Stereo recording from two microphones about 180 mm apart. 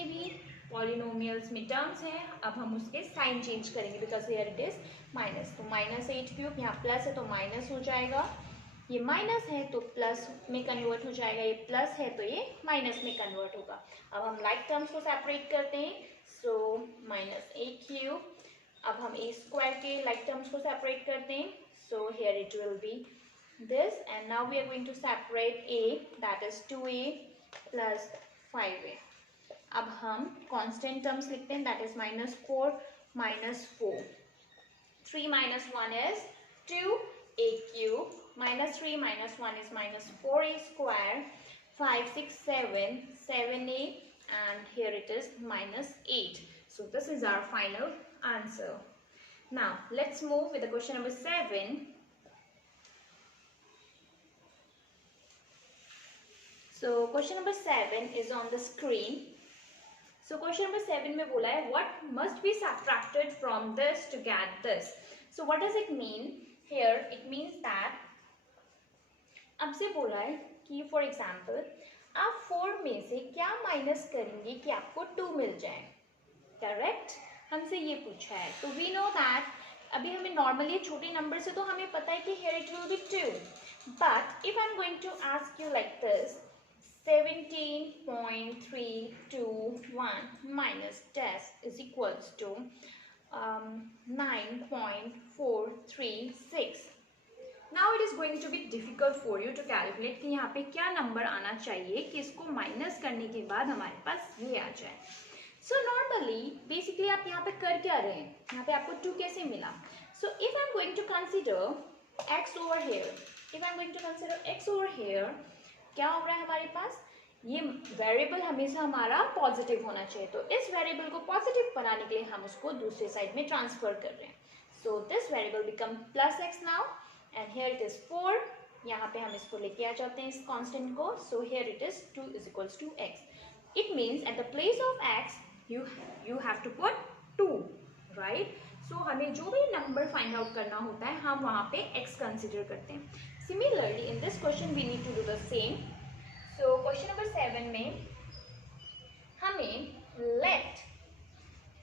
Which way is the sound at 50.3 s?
25° left (ahead or behind).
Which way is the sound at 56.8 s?
25° left (ahead or behind).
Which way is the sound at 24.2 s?
30° left (ahead or behind).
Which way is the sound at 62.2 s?
20° left (ahead or behind).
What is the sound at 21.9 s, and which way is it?
A woman's voice, 25° left (ahead or behind).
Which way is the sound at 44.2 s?
25° left (ahead or behind).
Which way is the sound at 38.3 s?
30° left (ahead or behind).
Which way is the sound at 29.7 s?
20° left (ahead or behind).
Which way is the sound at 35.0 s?
30° left (ahead or behind).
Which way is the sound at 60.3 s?
25° left (ahead or behind).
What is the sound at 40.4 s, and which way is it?
A woman's voice, 30° left (ahead or behind).